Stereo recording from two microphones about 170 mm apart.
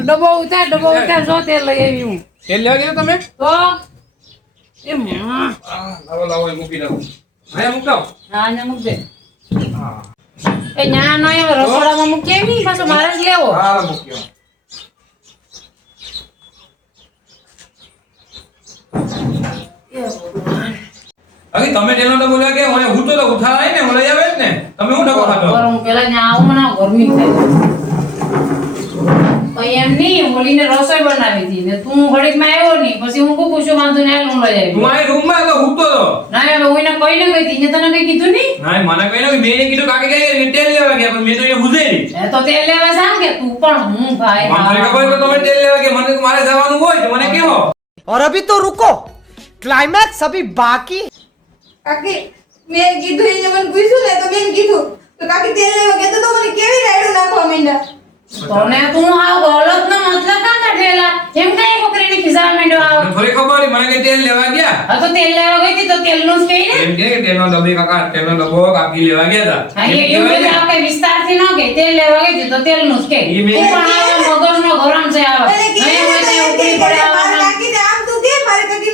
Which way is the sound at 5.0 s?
Centre (ahead or behind).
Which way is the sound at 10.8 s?
5° right (ahead or behind).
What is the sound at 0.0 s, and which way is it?
A man's voice, 15° right (ahead or behind).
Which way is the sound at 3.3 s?
Centre (ahead or behind).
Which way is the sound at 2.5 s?
25° left (ahead or behind).